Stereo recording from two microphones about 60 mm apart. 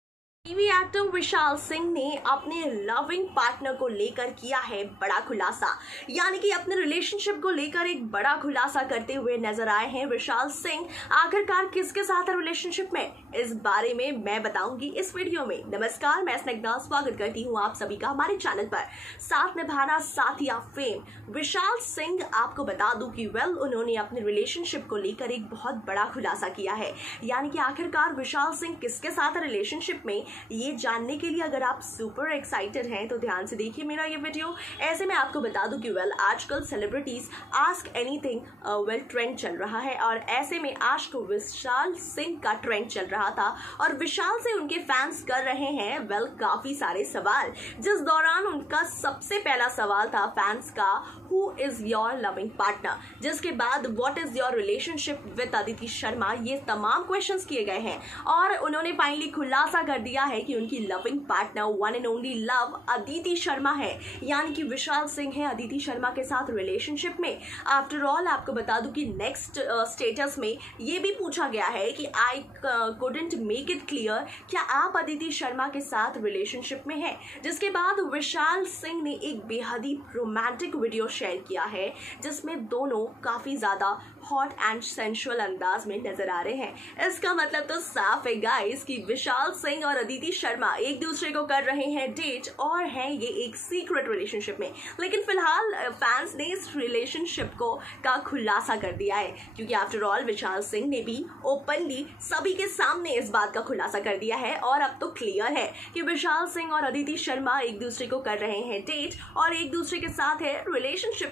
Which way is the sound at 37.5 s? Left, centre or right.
Left.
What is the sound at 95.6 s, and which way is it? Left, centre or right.
A woman's voice, left.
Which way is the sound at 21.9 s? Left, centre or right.
Centre.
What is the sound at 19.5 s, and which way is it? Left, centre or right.
A woman's voice, left.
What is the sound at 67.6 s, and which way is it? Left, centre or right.
A woman's voice, centre.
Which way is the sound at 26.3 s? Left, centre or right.
Centre.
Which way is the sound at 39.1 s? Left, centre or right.
Centre.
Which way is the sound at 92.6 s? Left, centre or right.
Left.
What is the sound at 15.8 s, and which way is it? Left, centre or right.
A woman's voice, centre.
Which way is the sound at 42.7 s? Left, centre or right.
Centre.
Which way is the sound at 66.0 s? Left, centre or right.
Left.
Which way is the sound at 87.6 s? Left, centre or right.
Left.